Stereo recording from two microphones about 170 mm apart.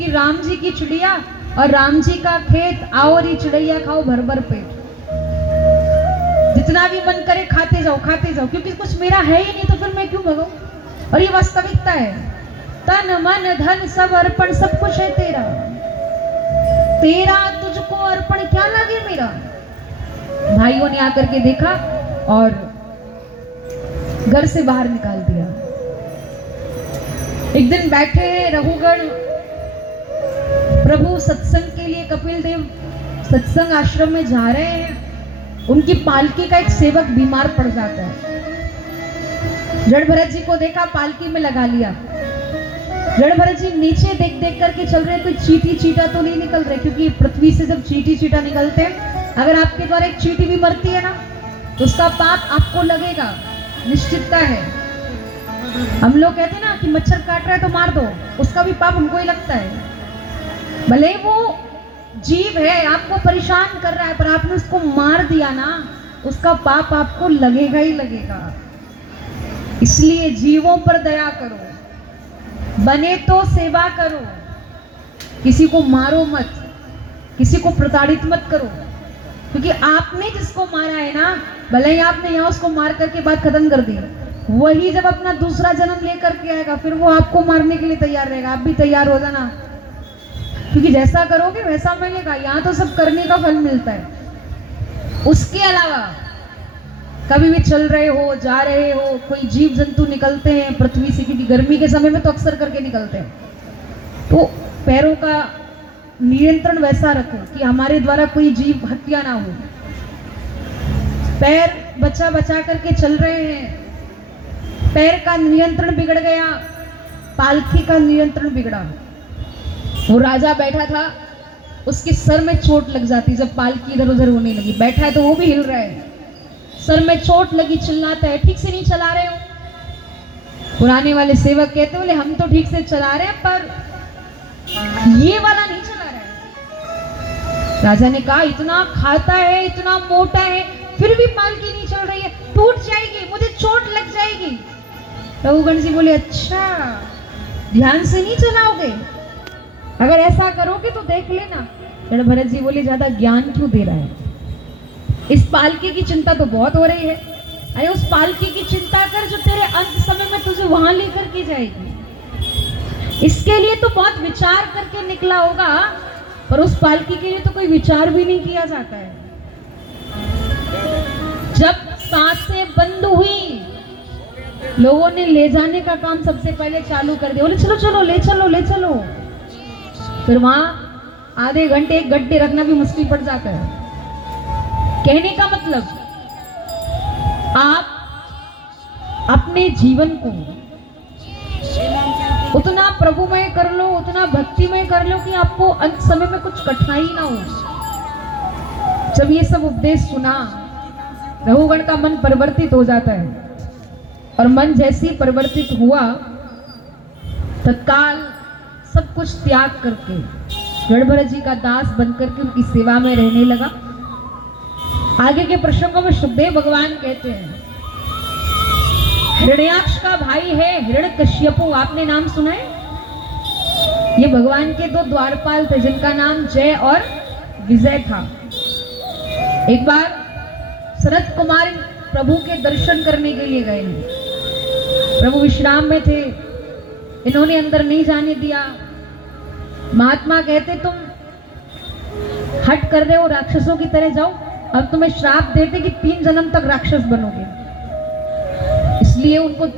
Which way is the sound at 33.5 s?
20° right (ahead or behind).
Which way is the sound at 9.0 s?
20° right (ahead or behind).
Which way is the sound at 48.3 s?
20° right (ahead or behind).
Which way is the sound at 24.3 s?
25° right (ahead or behind).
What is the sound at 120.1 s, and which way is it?
A man's voice, 20° right (ahead or behind).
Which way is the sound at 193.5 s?
25° right (ahead or behind).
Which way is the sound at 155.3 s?
25° right (ahead or behind).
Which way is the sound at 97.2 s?
20° right (ahead or behind).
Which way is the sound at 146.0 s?
20° right (ahead or behind).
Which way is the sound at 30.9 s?
20° right (ahead or behind).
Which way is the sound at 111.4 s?
20° right (ahead or behind).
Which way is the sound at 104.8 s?
25° right (ahead or behind).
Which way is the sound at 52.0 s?
20° right (ahead or behind).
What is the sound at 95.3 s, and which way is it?
Speech, 15° right (ahead or behind).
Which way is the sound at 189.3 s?
30° right (ahead or behind).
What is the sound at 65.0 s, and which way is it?
A woman's voice, 20° right (ahead or behind).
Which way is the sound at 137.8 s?
20° right (ahead or behind).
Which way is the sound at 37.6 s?
45° right (ahead or behind).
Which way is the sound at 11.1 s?
20° right (ahead or behind).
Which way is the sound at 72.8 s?
20° right (ahead or behind).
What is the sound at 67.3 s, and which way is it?
A woman's voice, 20° right (ahead or behind).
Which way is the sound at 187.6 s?
30° right (ahead or behind).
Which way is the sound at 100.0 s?
25° right (ahead or behind).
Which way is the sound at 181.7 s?
25° right (ahead or behind).